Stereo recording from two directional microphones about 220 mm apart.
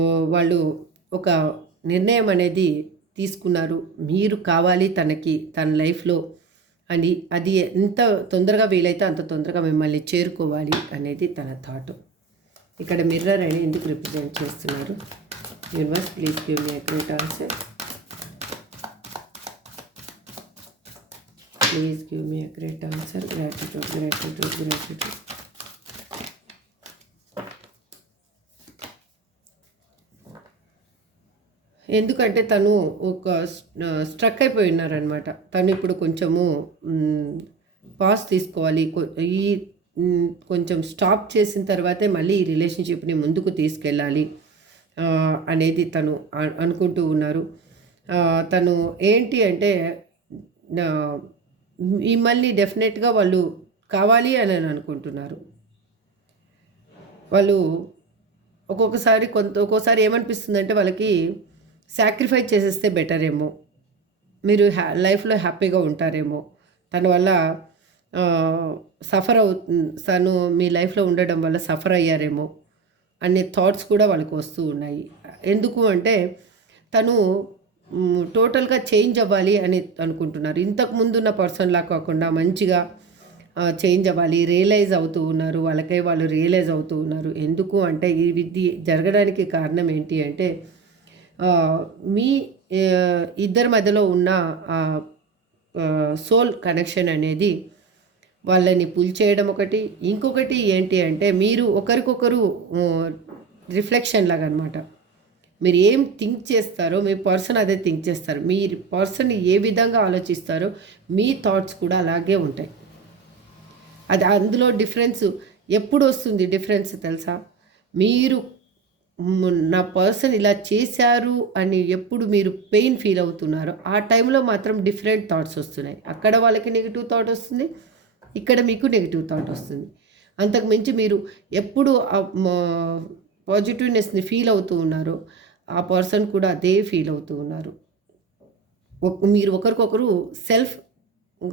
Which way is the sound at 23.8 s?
30° right (ahead or behind).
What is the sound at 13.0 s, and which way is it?
Speech, 55° right (ahead or behind).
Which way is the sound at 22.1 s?
55° right (ahead or behind).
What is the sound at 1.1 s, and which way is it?
Speech, 55° right (ahead or behind).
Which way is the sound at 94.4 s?
55° right (ahead or behind).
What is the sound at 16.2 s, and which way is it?
Speech, 30° right (ahead or behind).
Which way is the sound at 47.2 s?
55° right (ahead or behind).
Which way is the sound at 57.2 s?
55° right (ahead or behind).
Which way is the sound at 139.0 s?
55° right (ahead or behind).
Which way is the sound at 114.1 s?
55° right (ahead or behind).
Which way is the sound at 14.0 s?
30° right (ahead or behind).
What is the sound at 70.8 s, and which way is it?
Speech, 55° right (ahead or behind).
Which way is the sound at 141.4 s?
55° right (ahead or behind).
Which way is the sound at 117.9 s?
55° right (ahead or behind).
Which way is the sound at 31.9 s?
55° right (ahead or behind).